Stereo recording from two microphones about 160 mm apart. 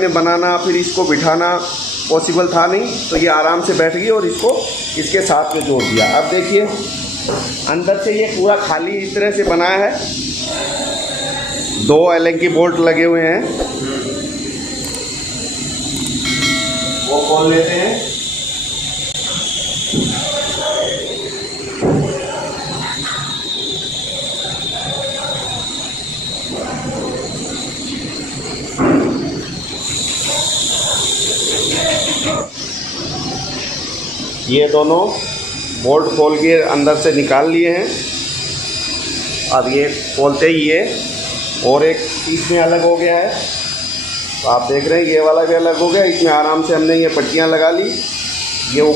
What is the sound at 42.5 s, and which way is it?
Speech, 40° left (ahead or behind).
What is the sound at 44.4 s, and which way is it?
Speech, 20° left (ahead or behind).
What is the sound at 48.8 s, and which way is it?
Speech, 15° left (ahead or behind).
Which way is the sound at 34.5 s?
45° left (ahead or behind).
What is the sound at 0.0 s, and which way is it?
Speech, 15° left (ahead or behind).